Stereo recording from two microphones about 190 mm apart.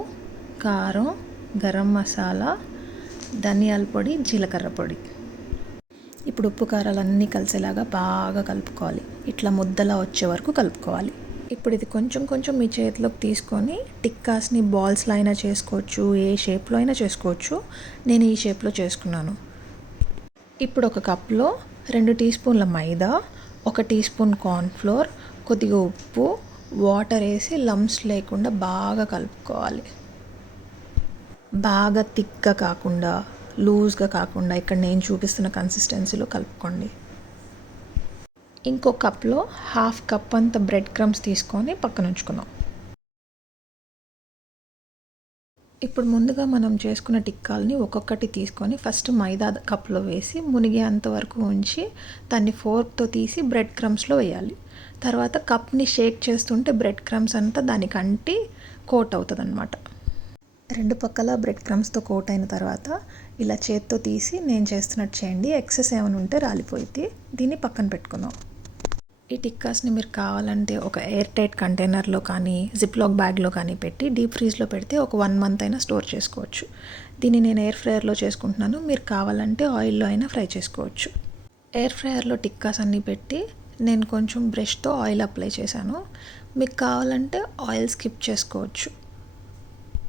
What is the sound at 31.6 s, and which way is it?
Speech, 15° right (ahead or behind).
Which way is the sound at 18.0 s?
Centre (ahead or behind).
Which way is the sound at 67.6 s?
10° right (ahead or behind).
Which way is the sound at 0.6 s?
10° right (ahead or behind).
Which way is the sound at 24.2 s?
15° right (ahead or behind).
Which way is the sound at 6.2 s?
10° right (ahead or behind).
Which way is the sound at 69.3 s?
5° right (ahead or behind).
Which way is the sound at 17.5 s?
15° right (ahead or behind).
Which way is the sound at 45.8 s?
15° right (ahead or behind).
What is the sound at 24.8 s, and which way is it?
A woman's voice, 5° right (ahead or behind).